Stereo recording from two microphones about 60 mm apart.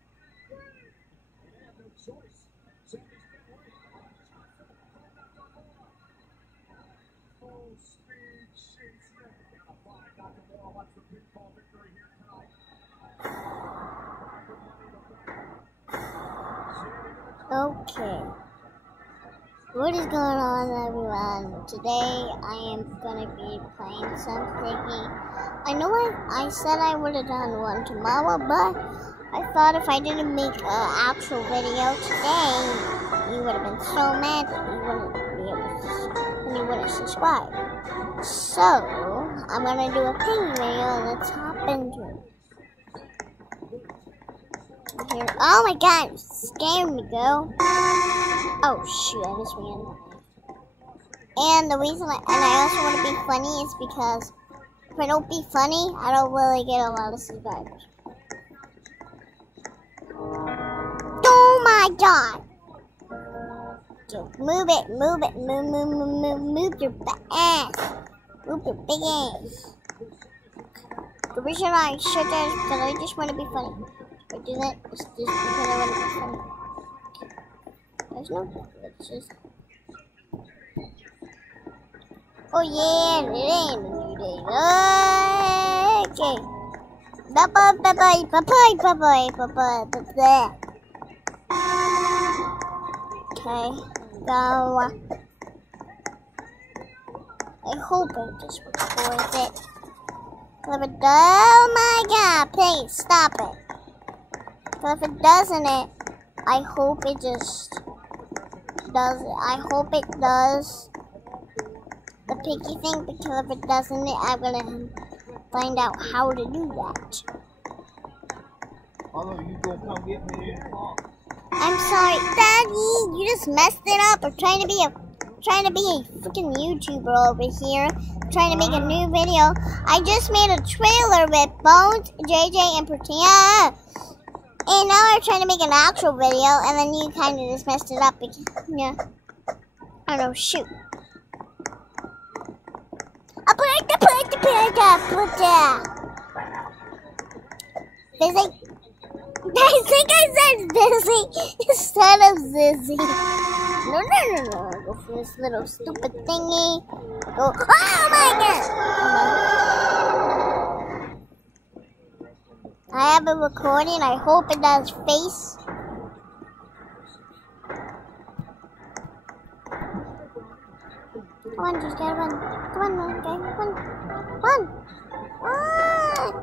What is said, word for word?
Okay, what is going on, everyone? Today I am gonna be playing something. I know I, I said I would have done one tomorrow, but I thought if I didn't make an actual video today, you would have been so mad that you wouldn't be able to, and you wouldn't subscribe. So I'm gonna do a ping video on the top bedroom. Here. Oh my god, you scared me, girl. Oh shoot, I just ran. And the reason I, and I also want to be funny is because if I don't be funny, I don't really get a lot of subscribers. Oh my god. Just move it, move it, move, move, move, move, move your ass. Move your big ass. The reason I said that is because I just want to be funny. I do that just because I want to be funny. There's no, it's just. Oh yeah, it ain't a new day. Okay. Bye bye, bye bye, bye bye, bye bye, bye bye, bye bye. Okay, go. I hope I just record it. Oh my god, please stop it. But if it doesn't, it, I hope it just does. I hope it does the picky thing, because if it doesn't, it, I'm gonna find out how to do that. Oh, you gonna come get me in the car? I'm sorry, Daddy. You just messed it up. I'm trying to be a trying to be a freaking YouTuber over here, trying to make a new video. I just made a trailer with Bones, J J, and Pertina. And now I'm trying to make an actual video, and then you kind of just messed it up because, yeah. Oh no, shoot. Busy. I think I said busy instead of Zizzy. No, no, no, no. Go for this little stupid thingy. Go. Oh my god! I have a recording. I hope it does face. Come on, just gotta run. Come on, man. Okay, come on. Come on. Ah!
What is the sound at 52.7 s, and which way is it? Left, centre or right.
Speech, left.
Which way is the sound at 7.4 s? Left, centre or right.
Right.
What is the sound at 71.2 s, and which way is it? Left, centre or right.
A woman's voice, centre.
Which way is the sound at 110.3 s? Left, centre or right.
Centre.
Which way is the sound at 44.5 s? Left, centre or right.
Centre.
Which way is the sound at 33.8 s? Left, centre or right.
Centre.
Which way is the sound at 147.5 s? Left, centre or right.
Centre.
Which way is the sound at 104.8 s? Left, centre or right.
Centre.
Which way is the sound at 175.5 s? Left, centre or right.
Centre.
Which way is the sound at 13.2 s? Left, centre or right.
Right.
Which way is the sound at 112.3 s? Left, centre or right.
Centre.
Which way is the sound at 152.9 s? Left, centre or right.
Right.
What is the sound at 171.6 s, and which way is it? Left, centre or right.
A child's voice, centre.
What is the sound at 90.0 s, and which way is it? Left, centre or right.
A child's voice, centre.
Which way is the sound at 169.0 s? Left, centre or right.
Centre.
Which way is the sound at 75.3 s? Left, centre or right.
Left.